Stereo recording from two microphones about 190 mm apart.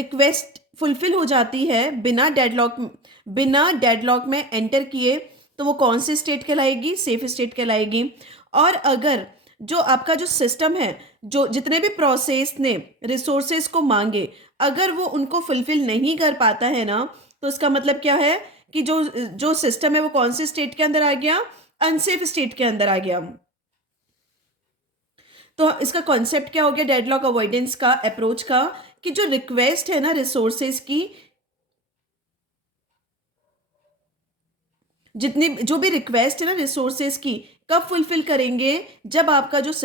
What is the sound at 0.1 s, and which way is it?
A woman's voice, 30° right (ahead or behind).